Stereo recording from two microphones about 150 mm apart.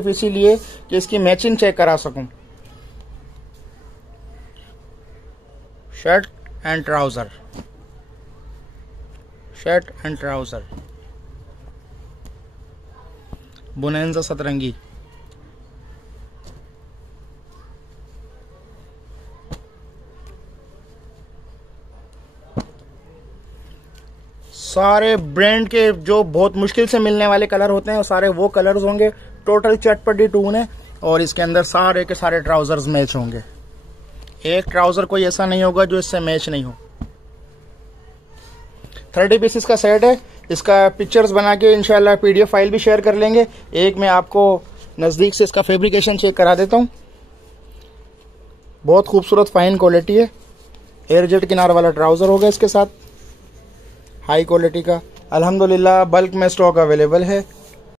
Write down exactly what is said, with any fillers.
इसीलिए कि इसकी मैचिंग चेक करा सकूं। Shirt and trouser, shirt and trouser bonanza सतरंगी, सारे ब्रांड के जो बहुत मुश्किल से मिलने वाले कलर होते हैं सारे वो कलर्स होंगे। टोटल चटपटी टून है और इसके अंदर सारे के सारे ट्राउजर्स मैच होंगे। एक ट्राउजर कोई ऐसा नहीं होगा जो इससे मैच नहीं हो। थर्टी पीसेस का सेट है। इसका पिक्चर्स बना के इंशाल्लाह पीडीएफ फाइल भी शेयर कर लेंगे। एक मैं आपको नजदीक से इसका फैब्रिकेशन चेक करा देता हूँ। बहुत खूबसूरत फाइन क्वालिटी है। एयरजेट किनार वाला ट्राउजर होगा इसके साथ, हाई क्वालिटी का। अल्हम्दुलिल्लाह बल्क में स्टॉक अवेलेबल है।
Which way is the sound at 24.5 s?
Centre (ahead or behind).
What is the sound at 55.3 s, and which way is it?
A man's voice, 20° left (ahead or behind).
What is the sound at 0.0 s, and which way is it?
Speech, 15° left (ahead or behind).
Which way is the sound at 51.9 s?
10° left (ahead or behind).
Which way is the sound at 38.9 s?
10° left (ahead or behind).